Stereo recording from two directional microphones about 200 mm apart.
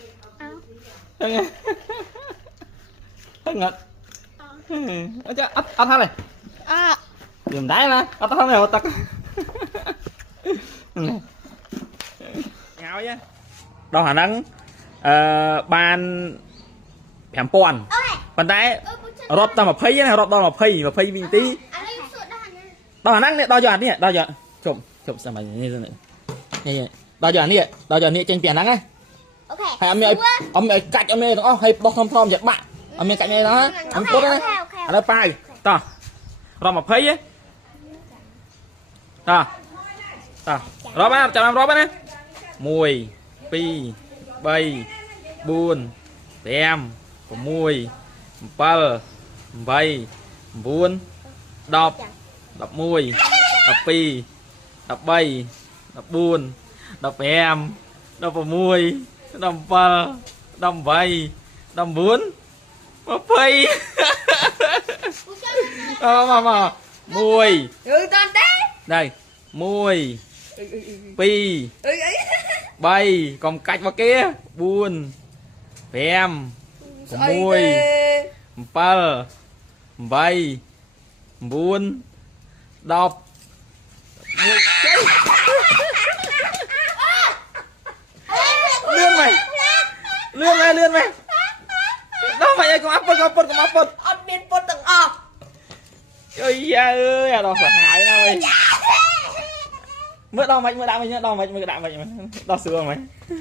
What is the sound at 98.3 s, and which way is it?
Screaming, 45° right (ahead or behind).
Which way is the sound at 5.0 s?
15° left (ahead or behind).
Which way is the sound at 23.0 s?
10° right (ahead or behind).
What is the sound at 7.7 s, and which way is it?
Speech, 10° left (ahead or behind).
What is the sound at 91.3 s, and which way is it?
Wail, 40° right (ahead or behind).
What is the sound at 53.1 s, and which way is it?
Fowl, 30° right (ahead or behind).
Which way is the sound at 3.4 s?
15° left (ahead or behind).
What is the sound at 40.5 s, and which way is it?
Speech, centre (ahead or behind).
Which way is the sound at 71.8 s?
45° right (ahead or behind).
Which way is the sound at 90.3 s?
10° right (ahead or behind).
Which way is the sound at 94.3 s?
15° right (ahead or behind).